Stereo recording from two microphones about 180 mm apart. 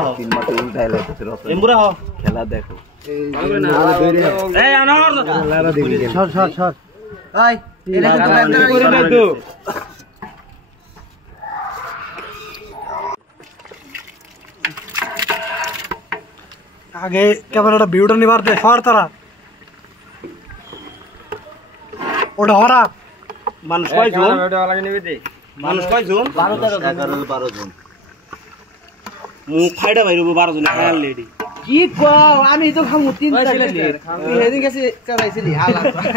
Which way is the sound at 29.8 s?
50° right (ahead or behind).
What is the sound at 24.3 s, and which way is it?
Speech, 30° right (ahead or behind).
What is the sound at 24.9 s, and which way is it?
Speech, 45° right (ahead or behind).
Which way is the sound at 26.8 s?
20° right (ahead or behind).